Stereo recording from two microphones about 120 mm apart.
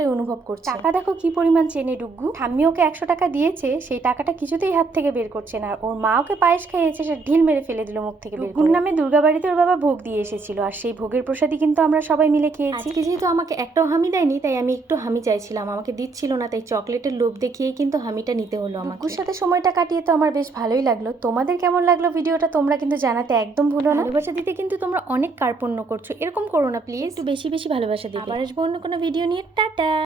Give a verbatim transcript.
অনুভব করছে। টাকা দেখো কি পরিমাণ চেনে ডুগ্গু। ঠাম্মি ওকে একশো টাকা দিয়েছে, সেই টাকাটা কিছুতেই হাত থেকে বের করছে না। ওর মা ওকে পায়েস খাইয়েছে, সে ঢিল মেরে ফেলে দিল মুখ থেকে। ডুগ্গুর নামে দুর্গা বাড়িতে ওর বাবা ভোগ দিয়ে এসেছিল, আর সেই ভোগের প্রসাদই কিন্তু আমরা সবাই মিলে খেয়েছি। আজকে যেহেতু আমাকে একটাও হামি দেয়নি, তাই আমি একটু হামি চাইছিলাম, আমাকে দিচ্ছিল না, তাই চকলেটের লোভ দেখিয়েই কিন্তু হামিটা নিতে হলো আমাকে। ডুগ্গুর সাথে সময়টা কাটিয়ে তো আমার বেশ ভালোই লাগলো। তোমাদের কেমন লাগলো ভিডিওটা তোমরা কিন্তু জানাতে একদম ভুলো না। ভালোবাসা দিতে কিন্তু তোমরা অনেক কার্পণ্য করছো, এরকম করো না প্লিজ, একটু বেশি বেশি ভালোবাসা দিবে। আবার আসবো অন্য কোনো ভিডিও নিয়ে। টাটা।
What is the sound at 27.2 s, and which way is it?
Speech, 45° right (ahead or behind).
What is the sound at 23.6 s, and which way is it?
A woman's voice, 20° right (ahead or behind).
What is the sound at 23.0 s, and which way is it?
A woman's voice, 30° right (ahead or behind).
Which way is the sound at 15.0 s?
25° right (ahead or behind).